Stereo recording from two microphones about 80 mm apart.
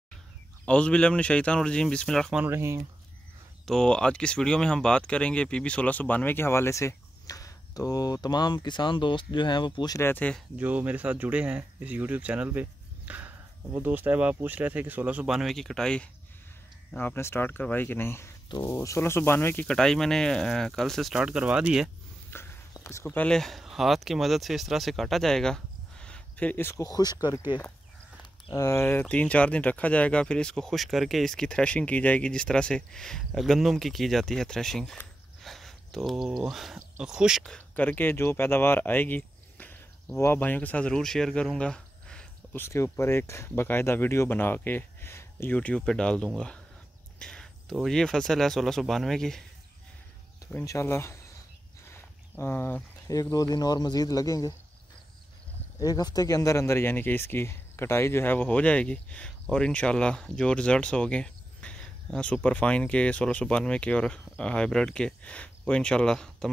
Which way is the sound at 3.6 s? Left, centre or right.
Centre.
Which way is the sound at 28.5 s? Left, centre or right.
Left.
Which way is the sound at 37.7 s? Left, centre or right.
Left.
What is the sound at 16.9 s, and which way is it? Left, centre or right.
Speech, left.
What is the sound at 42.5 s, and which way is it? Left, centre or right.
Speech, left.